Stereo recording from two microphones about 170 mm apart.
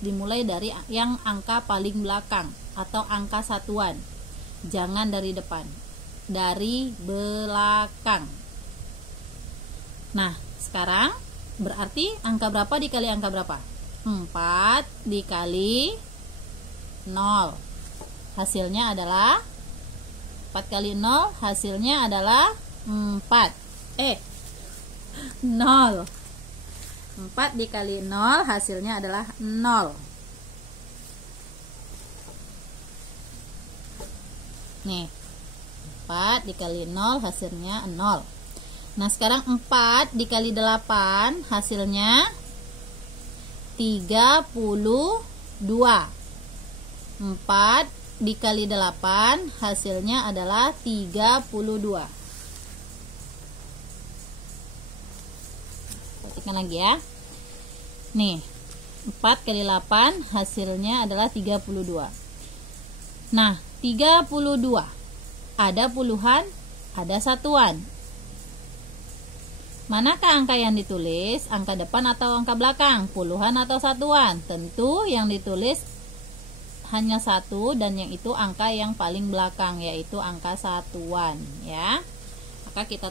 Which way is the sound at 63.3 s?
40° right (ahead or behind).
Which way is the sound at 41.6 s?
30° right (ahead or behind).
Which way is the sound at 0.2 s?
35° right (ahead or behind).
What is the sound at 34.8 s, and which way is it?
A woman's voice, 30° right (ahead or behind).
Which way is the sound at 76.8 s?
40° right (ahead or behind).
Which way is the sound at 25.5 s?
30° right (ahead or behind).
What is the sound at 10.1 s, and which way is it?
A woman's voice, 35° right (ahead or behind).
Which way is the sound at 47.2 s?
25° right (ahead or behind).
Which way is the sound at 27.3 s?
20° right (ahead or behind).